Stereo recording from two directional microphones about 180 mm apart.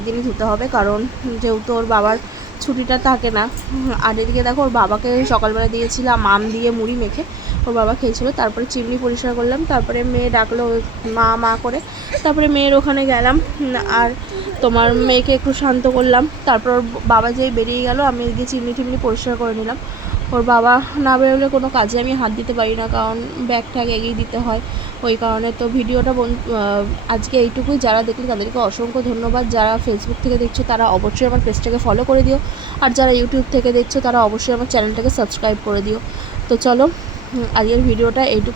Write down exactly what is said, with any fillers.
দিনই ধুতে হবে, কারণ যেহেতু ওর বাবার ছুটিটা থাকে না। আর এদিকে দেখো ওর বাবাকে সকালবেলা দিয়েছিলাম আম দিয়ে মুড়ি মেখে, ওর বাবা খেয়েছিল। তারপরে চিমনি পরিষ্কার করলাম, তারপরে মেয়ে ডাকলো মা মা করে, তারপরে মেয়ের ওখানে গেলাম আর তোমার মেয়েকে একটু শান্ত করলাম। তারপর ওর বাবা যেই বেরিয়ে গেল আমি এদিকে চিমনি টিমনি পরিষ্কার করে নিলাম। ওর বাবা না বেরোলে কোনো কাজে আমি হাত দিতে পারি না, কারণ ব্যাগ ট্যাগ এগিয়ে দিতে হয়, ওই কারণে। তো ভিডিওটা আজকে এইটুকুই। যারা দেখলে তাদেরকে অসংখ্য ধন্যবাদ। যারা ফেসবুক থেকে দেখছো তারা অবশ্যই আমার পেজটাকে ফলো করে দিও, আর যারা ইউটিউব থেকে দেখছো তারা অবশ্যই আমার চ্যানেলটাকে সাবস্ক্রাইব করে দিও। তো চলো আজকের ভিডিওটা এইটুকু।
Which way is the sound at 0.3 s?
20° right (ahead or behind).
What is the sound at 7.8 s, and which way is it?
Speech, 20° right (ahead or behind).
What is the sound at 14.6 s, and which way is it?
Speech, 30° right (ahead or behind).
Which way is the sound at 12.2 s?
30° right (ahead or behind).